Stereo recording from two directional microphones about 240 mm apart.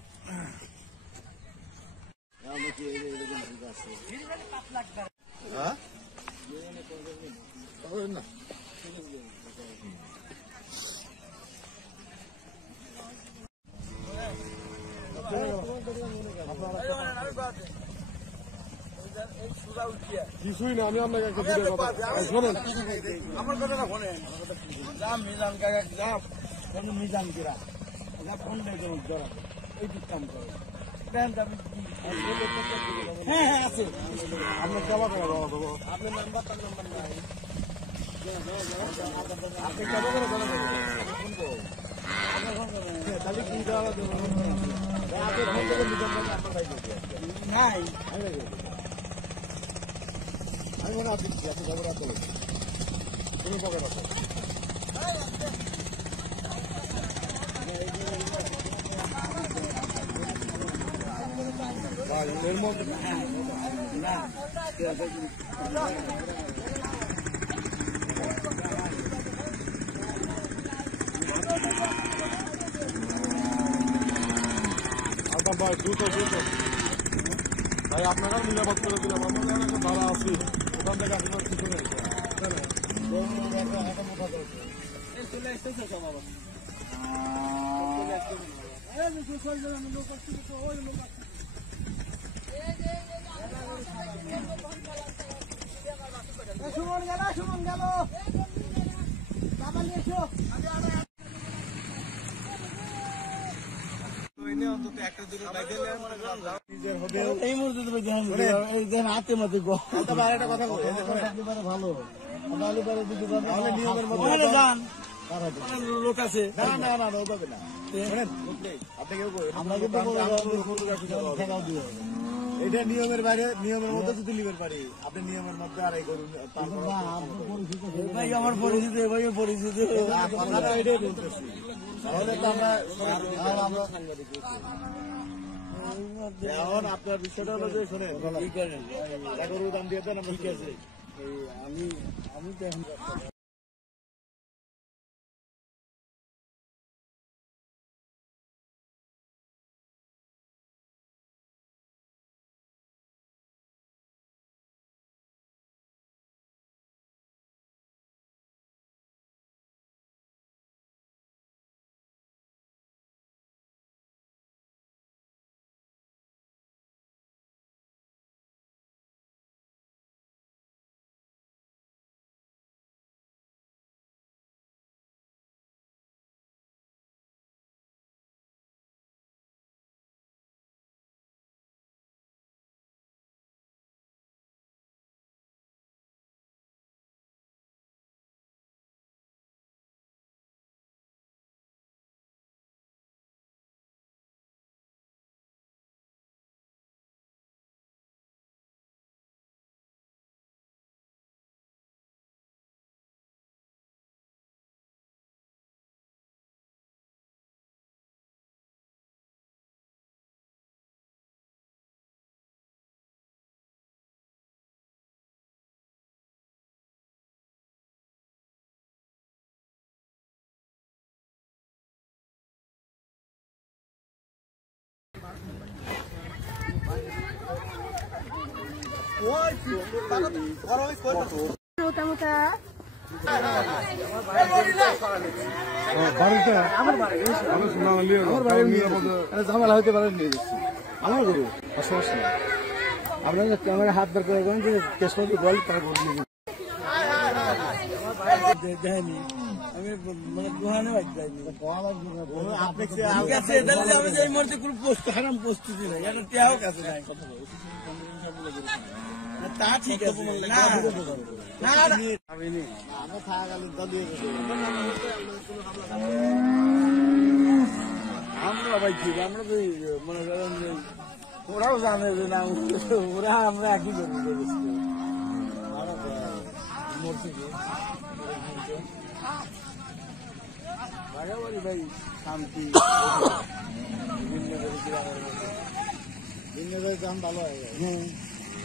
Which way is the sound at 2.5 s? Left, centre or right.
Right.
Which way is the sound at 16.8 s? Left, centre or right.
Centre.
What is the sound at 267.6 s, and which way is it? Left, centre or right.
Cattle, centre.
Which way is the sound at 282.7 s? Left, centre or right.
Right.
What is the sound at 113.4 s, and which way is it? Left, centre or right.
Speech, left.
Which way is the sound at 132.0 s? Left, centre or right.
Centre.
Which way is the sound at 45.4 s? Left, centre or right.
Centre.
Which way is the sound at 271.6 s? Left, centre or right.
Centre.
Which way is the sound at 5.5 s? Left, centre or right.
Centre.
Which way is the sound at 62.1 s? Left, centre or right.
Left.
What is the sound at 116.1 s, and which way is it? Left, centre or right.
Speech, left.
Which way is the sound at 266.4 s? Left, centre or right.
Centre.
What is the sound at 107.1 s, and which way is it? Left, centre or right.
A man's voice, left.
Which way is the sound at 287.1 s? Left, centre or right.
Left.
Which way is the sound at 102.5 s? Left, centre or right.
Right.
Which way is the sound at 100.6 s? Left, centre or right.
Right.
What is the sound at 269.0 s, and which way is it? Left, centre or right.
Speech, centre.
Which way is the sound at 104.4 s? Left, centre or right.
Centre.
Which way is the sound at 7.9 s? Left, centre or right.
Centre.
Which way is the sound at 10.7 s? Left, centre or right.
Centre.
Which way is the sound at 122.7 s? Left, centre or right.
Centre.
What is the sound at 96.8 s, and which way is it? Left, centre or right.
Speech, centre.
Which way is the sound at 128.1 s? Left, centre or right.
Left.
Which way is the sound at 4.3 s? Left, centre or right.
Right.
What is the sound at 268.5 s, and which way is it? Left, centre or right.
Music, centre.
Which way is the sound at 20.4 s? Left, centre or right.
Left.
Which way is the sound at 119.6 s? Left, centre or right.
Left.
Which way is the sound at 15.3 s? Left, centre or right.
Left.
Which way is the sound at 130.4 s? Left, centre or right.
Left.